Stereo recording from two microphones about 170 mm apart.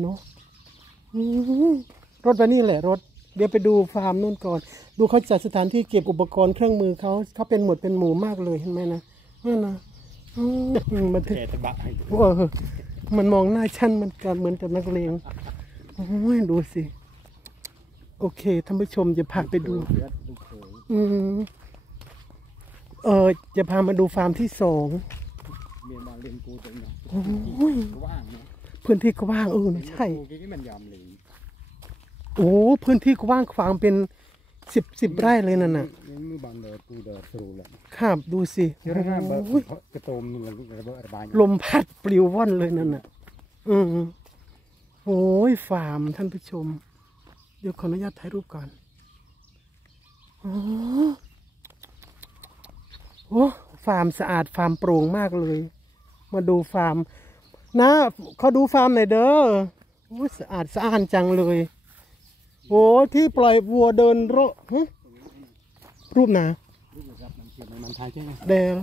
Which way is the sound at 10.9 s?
10° right (ahead or behind).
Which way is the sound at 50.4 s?
20° right (ahead or behind).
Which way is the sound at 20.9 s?
10° right (ahead or behind).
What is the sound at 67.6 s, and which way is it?
A woman's voice, 15° right (ahead or behind).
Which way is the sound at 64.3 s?
50° left (ahead or behind).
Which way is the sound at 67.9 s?
35° right (ahead or behind).